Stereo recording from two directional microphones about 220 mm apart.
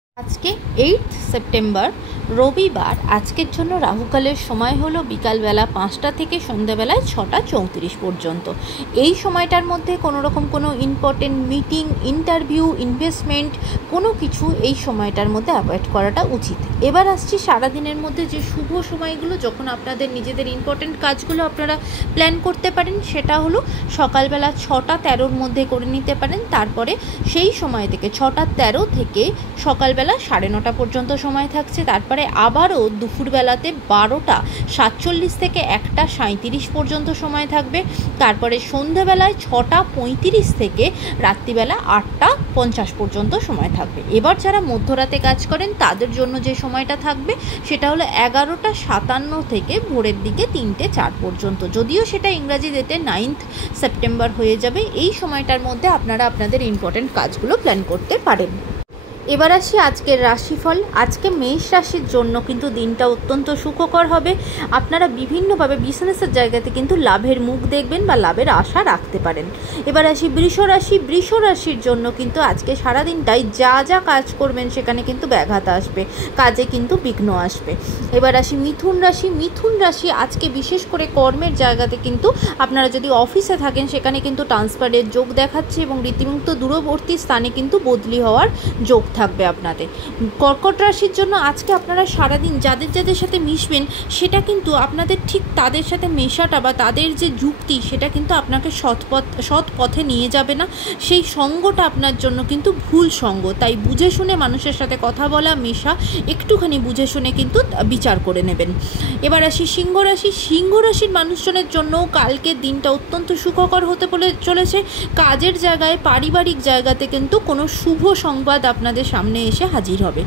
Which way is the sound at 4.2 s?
Centre (ahead or behind).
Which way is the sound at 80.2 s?
15° right (ahead or behind).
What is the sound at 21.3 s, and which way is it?
Speech, 5° right (ahead or behind).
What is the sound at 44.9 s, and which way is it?
A woman's voice, 5° right (ahead or behind).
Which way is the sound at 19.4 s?
Centre (ahead or behind).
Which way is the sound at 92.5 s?
35° right (ahead or behind).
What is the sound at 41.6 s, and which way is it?
A woman's voice, 25° left (ahead or behind).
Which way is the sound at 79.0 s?
15° right (ahead or behind).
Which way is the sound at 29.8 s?
30° left (ahead or behind).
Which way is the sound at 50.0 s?
25° left (ahead or behind).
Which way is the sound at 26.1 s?
10° right (ahead or behind).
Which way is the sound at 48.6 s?
5° right (ahead or behind).